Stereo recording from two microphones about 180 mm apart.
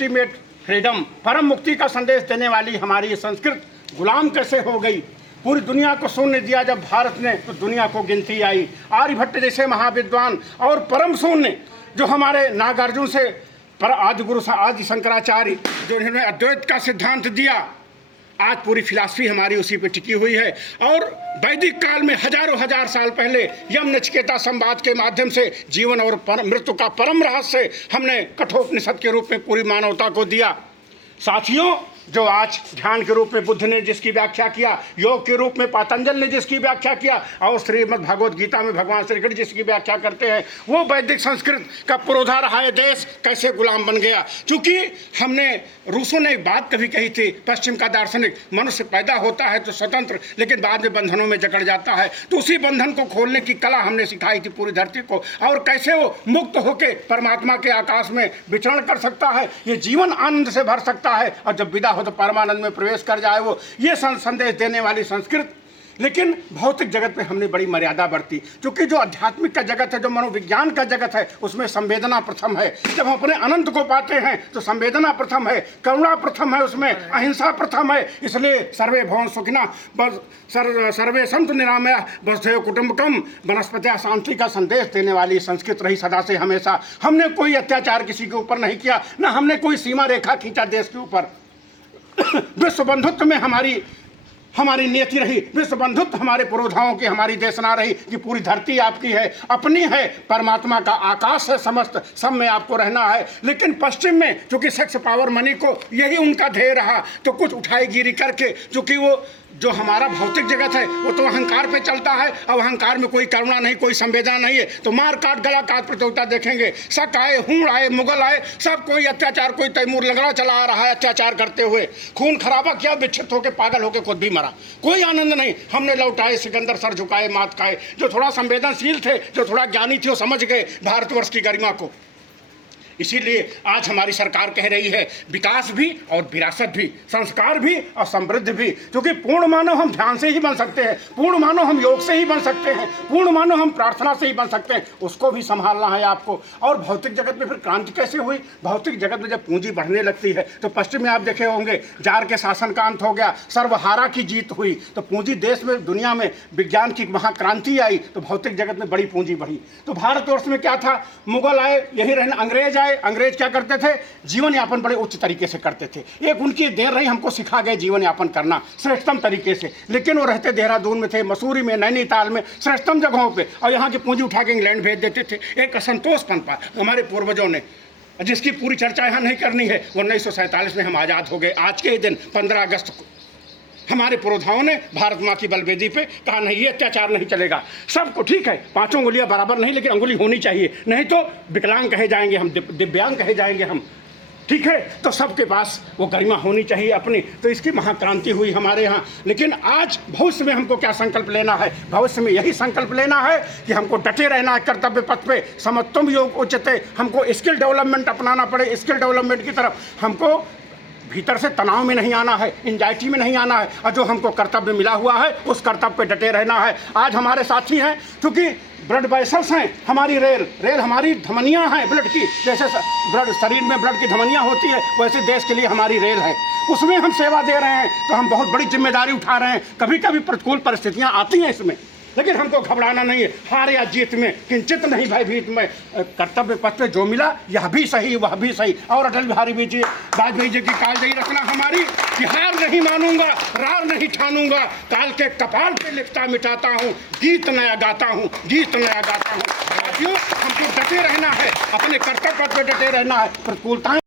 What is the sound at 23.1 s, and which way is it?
A man's voice, 80° right.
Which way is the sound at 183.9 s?
75° right (ahead or behind).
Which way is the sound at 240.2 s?
65° right (ahead or behind).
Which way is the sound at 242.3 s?
70° right (ahead or behind).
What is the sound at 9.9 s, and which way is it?
A man's voice, 25° right (ahead or behind).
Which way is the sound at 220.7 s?
25° right (ahead or behind).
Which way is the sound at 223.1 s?
10° right (ahead or behind).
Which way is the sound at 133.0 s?
65° right (ahead or behind).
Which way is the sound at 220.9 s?
5° right (ahead or behind).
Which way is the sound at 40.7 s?
20° right (ahead or behind).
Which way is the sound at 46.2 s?
80° right.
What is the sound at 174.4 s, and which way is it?
Speech, 70° right (ahead or behind).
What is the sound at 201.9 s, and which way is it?
A man's voice, 10° left (ahead or behind).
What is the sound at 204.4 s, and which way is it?
Speech, 20° right (ahead or behind).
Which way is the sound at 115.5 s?
70° right (ahead or behind).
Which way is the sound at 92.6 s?
5° left (ahead or behind).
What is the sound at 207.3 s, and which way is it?
A man's voice, 30° right (ahead or behind).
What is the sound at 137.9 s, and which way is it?
Speech, 35° right (ahead or behind).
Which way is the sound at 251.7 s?
75° right (ahead or behind).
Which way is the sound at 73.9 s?
5° right (ahead or behind).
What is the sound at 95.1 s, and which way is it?
A man's voice, 40° left (ahead or behind).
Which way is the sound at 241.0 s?
85° right.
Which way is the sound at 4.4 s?
20° left (ahead or behind).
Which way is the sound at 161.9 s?
40° left (ahead or behind).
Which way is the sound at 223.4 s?
30° right (ahead or behind).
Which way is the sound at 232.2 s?
65° left (ahead or behind).